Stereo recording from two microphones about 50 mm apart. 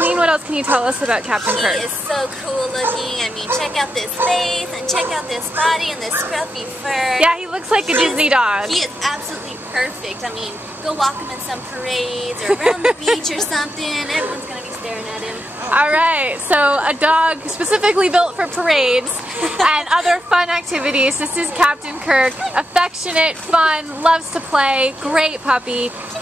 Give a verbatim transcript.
What else can you tell us about Captain Kirk? He is so cool looking. I mean, check out this face and check out this body and this scruffy fur. Yeah, he looks like a he Disney is, dog. He is absolutely perfect. I mean, go walk him in some parades or around the beach or something. Everyone's going to be staring at him. All right, so a dog specifically built for parades and other fun activities. This is Captain Kirk. Affectionate, fun, loves to play, great puppy.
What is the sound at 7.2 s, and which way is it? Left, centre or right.
A woman's voice, centre.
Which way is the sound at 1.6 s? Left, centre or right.
Centre.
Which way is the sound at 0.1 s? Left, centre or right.
Right.